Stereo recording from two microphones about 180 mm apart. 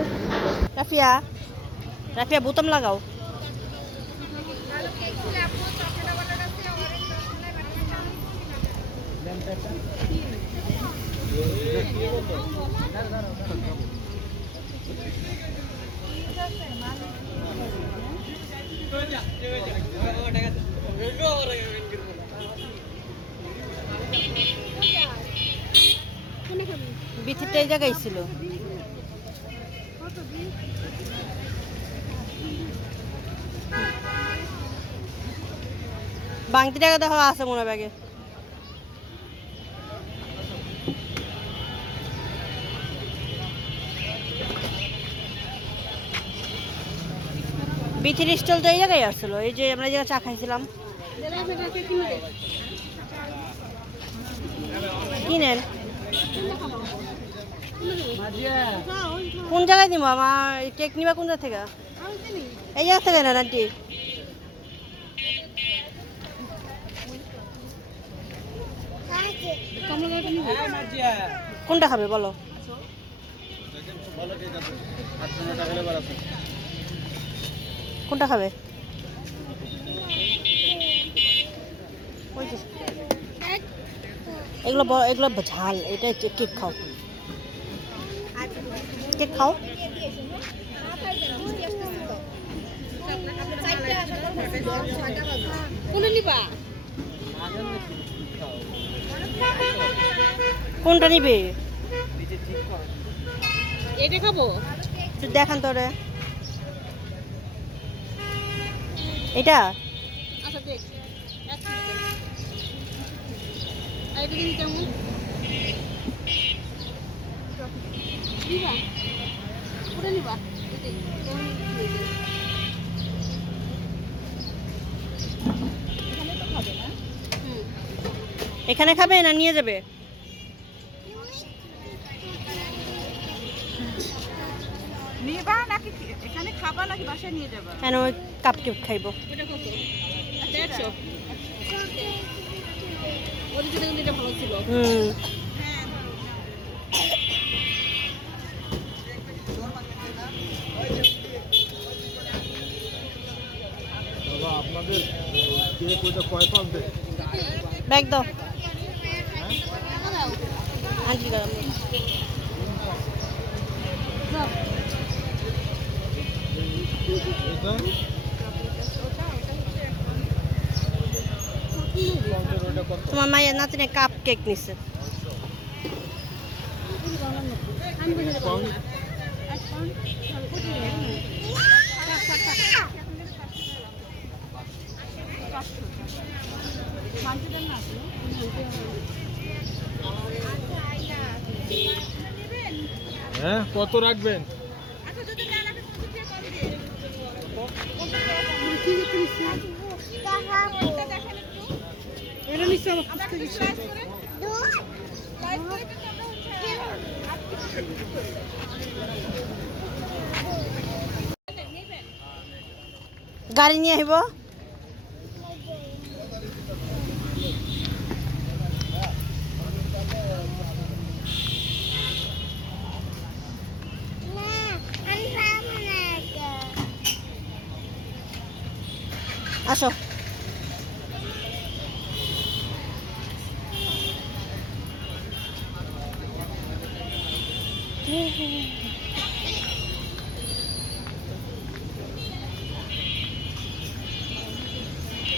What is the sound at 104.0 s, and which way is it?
Speech, 70° right (ahead or behind).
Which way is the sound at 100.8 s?
10° right (ahead or behind).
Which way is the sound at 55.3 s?
10° right (ahead or behind).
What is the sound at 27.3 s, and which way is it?
A woman's voice, 5° left (ahead or behind).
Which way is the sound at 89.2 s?
20° right (ahead or behind).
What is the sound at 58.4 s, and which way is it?
Speech, 35° left (ahead or behind).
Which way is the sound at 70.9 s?
60° right (ahead or behind).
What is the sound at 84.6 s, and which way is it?
Speech, 25° right (ahead or behind).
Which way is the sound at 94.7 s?
25° right (ahead or behind).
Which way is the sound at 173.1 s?
25° right (ahead or behind).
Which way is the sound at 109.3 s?
15° right (ahead or behind).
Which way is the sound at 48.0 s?
5° right (ahead or behind).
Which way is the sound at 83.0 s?
55° right (ahead or behind).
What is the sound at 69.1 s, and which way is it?
Speech, 45° right (ahead or behind).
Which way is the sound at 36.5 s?
Centre (ahead or behind).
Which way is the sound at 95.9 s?
55° right (ahead or behind).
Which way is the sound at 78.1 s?
15° right (ahead or behind).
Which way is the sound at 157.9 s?
10° left (ahead or behind).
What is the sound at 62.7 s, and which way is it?
Speech, 15° right (ahead or behind).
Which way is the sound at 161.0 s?
30° right (ahead or behind).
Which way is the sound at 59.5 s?
10° right (ahead or behind).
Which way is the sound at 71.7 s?
15° right (ahead or behind).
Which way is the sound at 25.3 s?
55° right (ahead or behind).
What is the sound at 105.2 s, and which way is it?
Speech, 15° right (ahead or behind).